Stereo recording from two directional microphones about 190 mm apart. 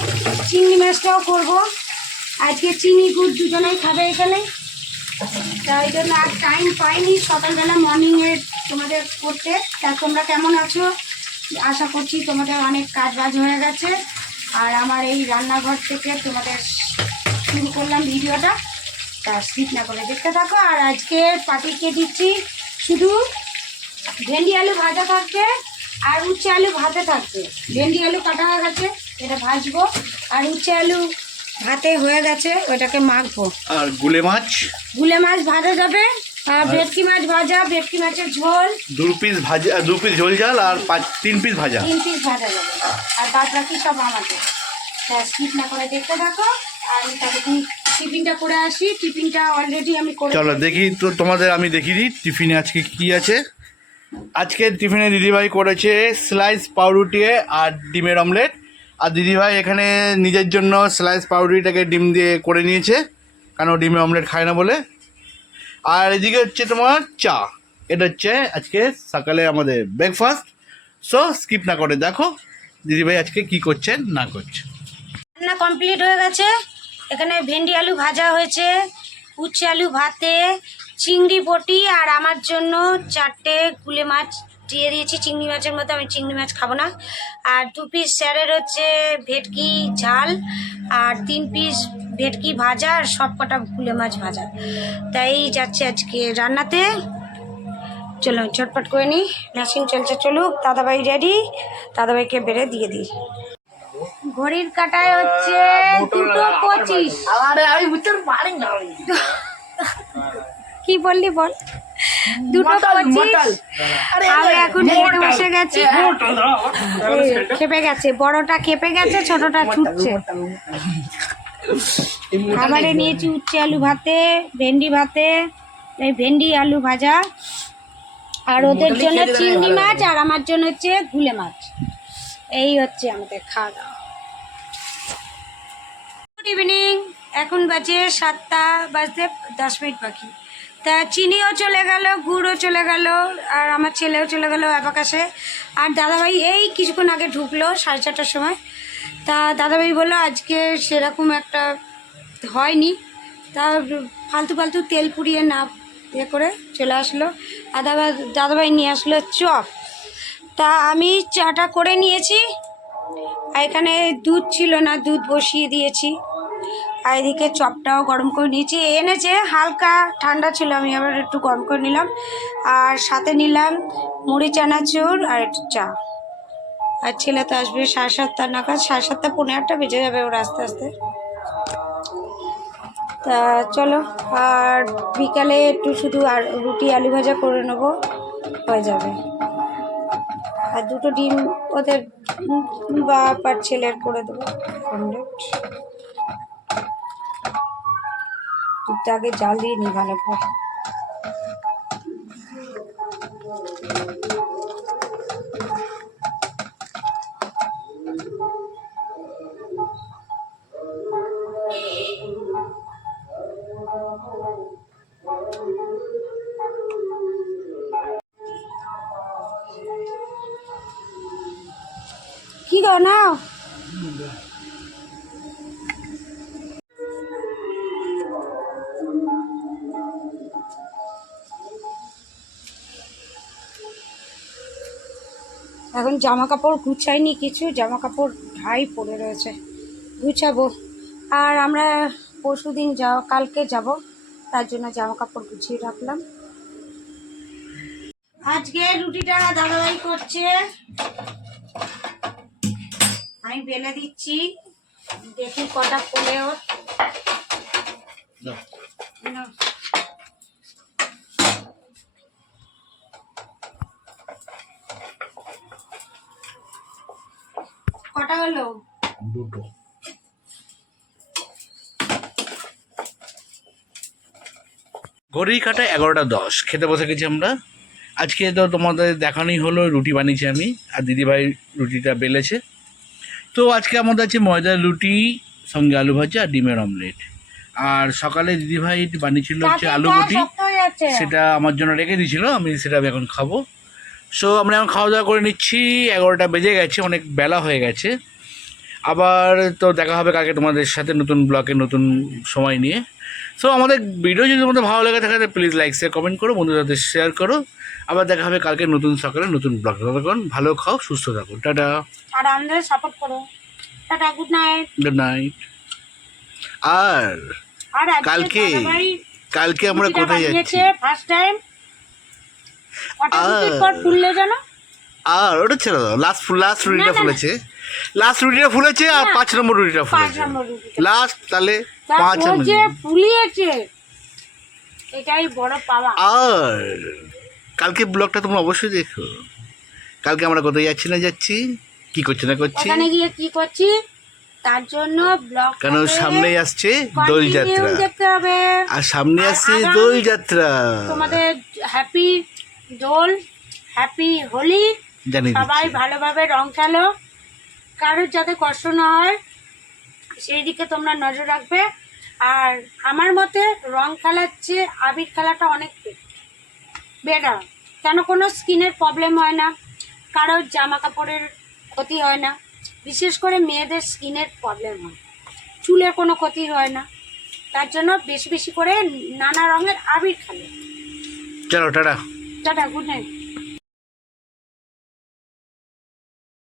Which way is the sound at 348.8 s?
5° right (ahead or behind).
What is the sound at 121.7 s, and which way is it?
Speech, 60° right (ahead or behind).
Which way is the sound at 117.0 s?
5° left (ahead or behind).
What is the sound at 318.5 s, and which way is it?
Speech, centre (ahead or behind).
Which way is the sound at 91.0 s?
Centre (ahead or behind).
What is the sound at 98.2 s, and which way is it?
A woman's voice, 5° right (ahead or behind).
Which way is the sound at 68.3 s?
10° right (ahead or behind).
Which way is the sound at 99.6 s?
5° right (ahead or behind).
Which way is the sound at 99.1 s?
20° left (ahead or behind).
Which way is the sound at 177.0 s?
Centre (ahead or behind).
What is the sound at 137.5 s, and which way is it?
Speech, 5° left (ahead or behind).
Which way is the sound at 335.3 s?
15° right (ahead or behind).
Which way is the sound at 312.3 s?
10° right (ahead or behind).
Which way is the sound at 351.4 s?
10° right (ahead or behind).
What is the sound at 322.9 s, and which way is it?
Speech, centre (ahead or behind).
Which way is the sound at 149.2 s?
10° left (ahead or behind).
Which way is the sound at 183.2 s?
5° left (ahead or behind).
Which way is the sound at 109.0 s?
Centre (ahead or behind).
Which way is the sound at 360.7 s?
5° right (ahead or behind).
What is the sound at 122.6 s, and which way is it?
Speech, 5° right (ahead or behind).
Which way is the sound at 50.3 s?
15° right (ahead or behind).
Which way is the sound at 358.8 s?
10° right (ahead or behind).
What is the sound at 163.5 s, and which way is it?
A woman's voice, centre (ahead or behind).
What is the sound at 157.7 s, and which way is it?
Speech, 10° left (ahead or behind).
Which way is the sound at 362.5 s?
15° right (ahead or behind).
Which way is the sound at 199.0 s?
10° left (ahead or behind).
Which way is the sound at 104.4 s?
Centre (ahead or behind).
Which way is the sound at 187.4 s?
10° left (ahead or behind).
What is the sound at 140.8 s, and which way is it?
Speech, centre (ahead or behind).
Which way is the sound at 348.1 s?
15° right (ahead or behind).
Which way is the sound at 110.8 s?
5° right (ahead or behind).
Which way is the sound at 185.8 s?
5° left (ahead or behind).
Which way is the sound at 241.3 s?
10° left (ahead or behind).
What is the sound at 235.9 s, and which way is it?
Speech, 10° left (ahead or behind).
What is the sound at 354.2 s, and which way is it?
Speech, 10° right (ahead or behind).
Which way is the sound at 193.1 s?
5° left (ahead or behind).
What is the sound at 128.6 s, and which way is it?
A woman's voice, 10° right (ahead or behind).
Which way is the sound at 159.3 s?
5° right (ahead or behind).